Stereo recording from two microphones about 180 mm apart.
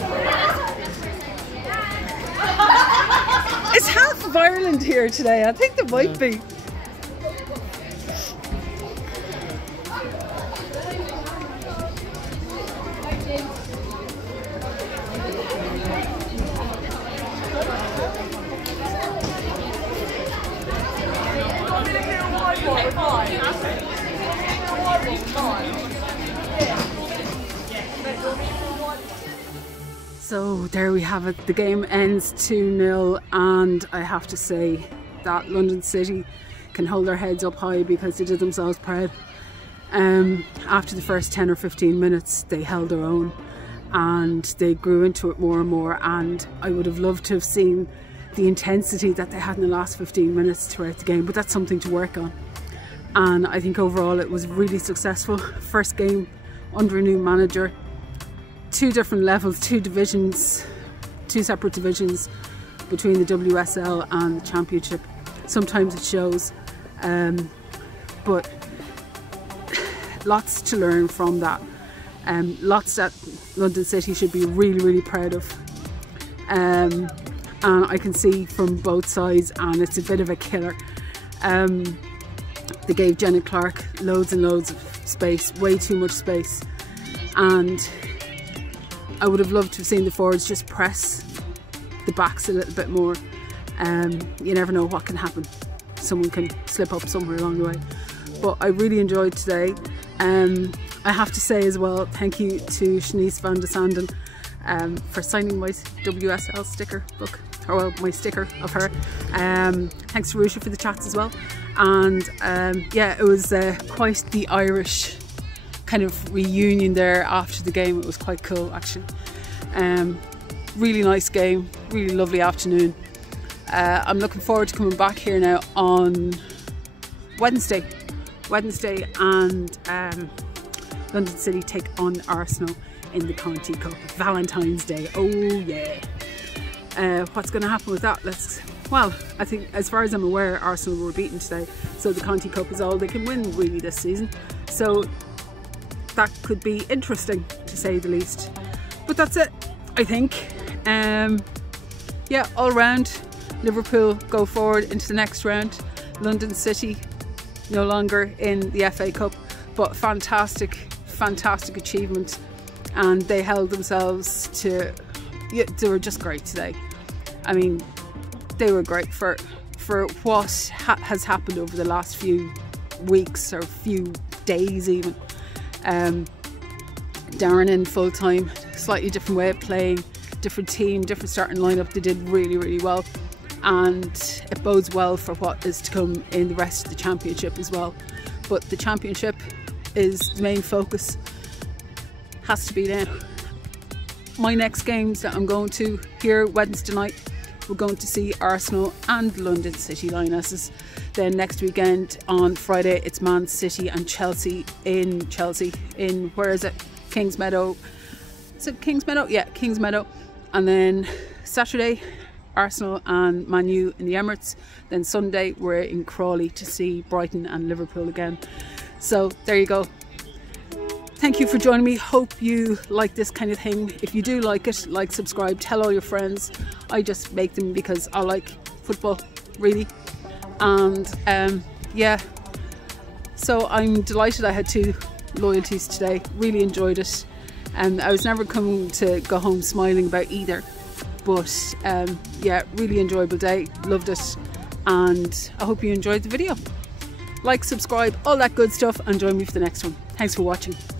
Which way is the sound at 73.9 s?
20° right (ahead or behind).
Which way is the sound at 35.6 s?
20° right (ahead or behind).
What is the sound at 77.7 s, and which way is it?
Speech, 15° right (ahead or behind).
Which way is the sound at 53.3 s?
20° right (ahead or behind).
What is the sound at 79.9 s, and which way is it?
Speech, centre (ahead or behind).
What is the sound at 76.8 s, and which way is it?
Speech, centre (ahead or behind).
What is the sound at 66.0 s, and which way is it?
Speech, 20° right (ahead or behind).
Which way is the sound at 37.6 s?
20° right (ahead or behind).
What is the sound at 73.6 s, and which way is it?
Speech, 5° right (ahead or behind).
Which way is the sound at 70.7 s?
Centre (ahead or behind).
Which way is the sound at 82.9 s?
20° right (ahead or behind).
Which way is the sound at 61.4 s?
10° right (ahead or behind).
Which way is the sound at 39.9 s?
15° right (ahead or behind).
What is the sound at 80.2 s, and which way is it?
Speech, 20° right (ahead or behind).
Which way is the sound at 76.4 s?
20° right (ahead or behind).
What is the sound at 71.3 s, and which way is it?
Speech, 20° right (ahead or behind).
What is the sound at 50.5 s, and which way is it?
Speech, 5° right (ahead or behind).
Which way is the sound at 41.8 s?
15° right (ahead or behind).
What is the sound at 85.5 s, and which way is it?
Speech, centre (ahead or behind).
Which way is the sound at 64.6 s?
15° right (ahead or behind).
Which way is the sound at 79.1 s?
20° right (ahead or behind).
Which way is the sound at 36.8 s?
15° right (ahead or behind).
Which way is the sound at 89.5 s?
Centre (ahead or behind).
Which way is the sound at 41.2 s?
20° right (ahead or behind).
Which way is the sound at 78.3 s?
Centre (ahead or behind).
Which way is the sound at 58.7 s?
20° right (ahead or behind).